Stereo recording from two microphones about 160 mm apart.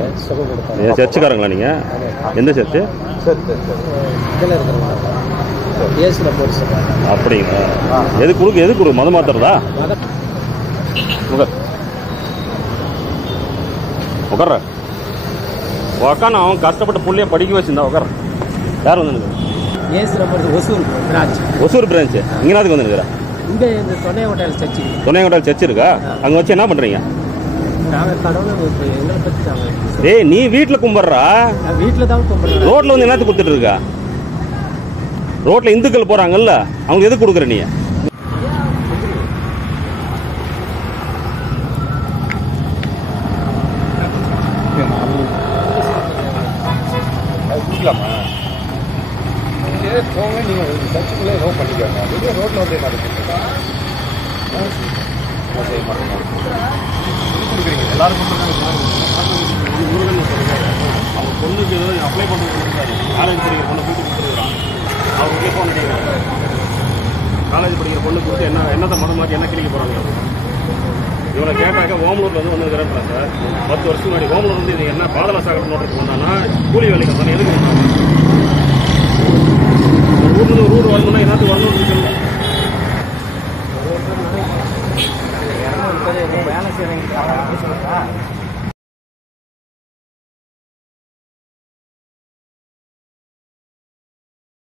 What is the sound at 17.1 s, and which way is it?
Speech, 25° right (ahead or behind).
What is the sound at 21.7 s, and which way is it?
Speech, 90° right.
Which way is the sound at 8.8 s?
65° right (ahead or behind).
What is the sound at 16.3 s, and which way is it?
Speech, 45° right (ahead or behind).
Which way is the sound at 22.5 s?
75° right (ahead or behind).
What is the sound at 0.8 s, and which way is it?
Speech, 70° right (ahead or behind).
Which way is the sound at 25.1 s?
75° right (ahead or behind).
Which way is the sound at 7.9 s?
Centre (ahead or behind).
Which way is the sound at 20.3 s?
20° left (ahead or behind).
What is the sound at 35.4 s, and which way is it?
Speech, 70° right (ahead or behind).